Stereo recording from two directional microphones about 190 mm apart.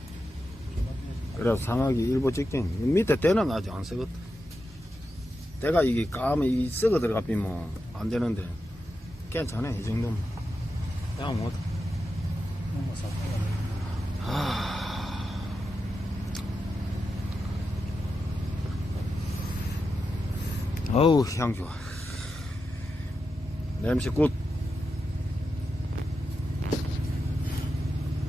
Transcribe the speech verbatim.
그래서 상하기 일보 직전. 밑에 대는 아직 안 썩었다. 대가 이게 까면 이 썩어 들어가 비면 안 되는데 괜찮아. 이 정도면 그냥 뭐 하... 어우 향 좋아. 냄새 굿.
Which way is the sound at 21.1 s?
15° left (ahead or behind).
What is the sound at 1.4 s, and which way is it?
Speech, 10° left (ahead or behind).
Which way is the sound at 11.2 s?
25° left (ahead or behind).